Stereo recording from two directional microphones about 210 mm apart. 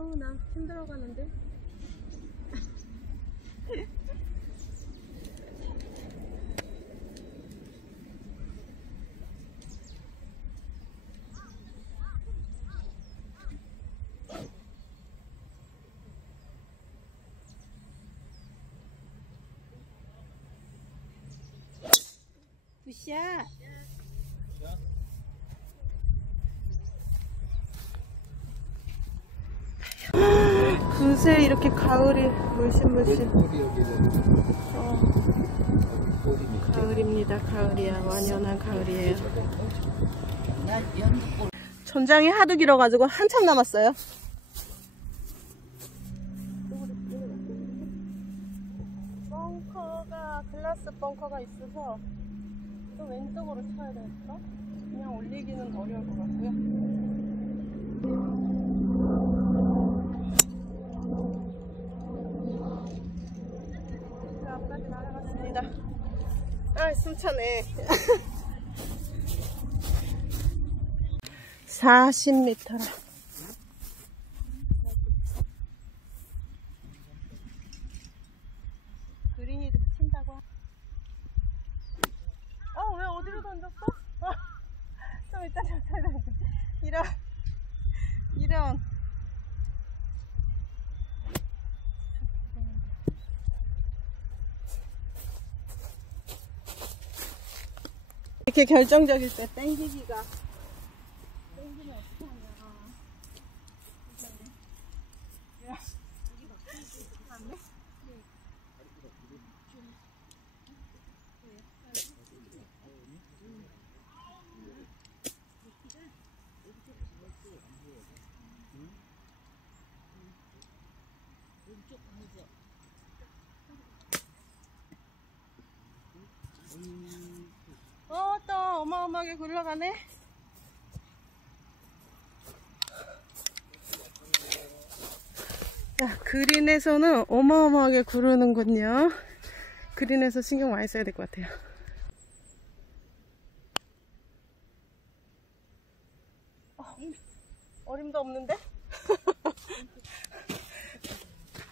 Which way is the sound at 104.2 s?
10° right (ahead or behind).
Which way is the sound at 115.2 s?
5° right (ahead or behind).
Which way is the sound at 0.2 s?
10° left (ahead or behind).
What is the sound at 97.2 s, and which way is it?
Walk, 15° right (ahead or behind).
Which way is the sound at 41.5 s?
15° right (ahead or behind).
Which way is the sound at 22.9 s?
40° right (ahead or behind).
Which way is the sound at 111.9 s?
5° right (ahead or behind).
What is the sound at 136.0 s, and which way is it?
Speech, 10° right (ahead or behind).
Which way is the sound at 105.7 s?
5° right (ahead or behind).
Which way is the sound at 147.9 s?
Centre (ahead or behind).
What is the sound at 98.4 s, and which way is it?
Speech, 20° right (ahead or behind).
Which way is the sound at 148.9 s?
15° right (ahead or behind).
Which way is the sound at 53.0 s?
10° right (ahead or behind).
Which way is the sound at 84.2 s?
Centre (ahead or behind).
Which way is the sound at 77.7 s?
35° right (ahead or behind).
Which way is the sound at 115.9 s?
40° left (ahead or behind).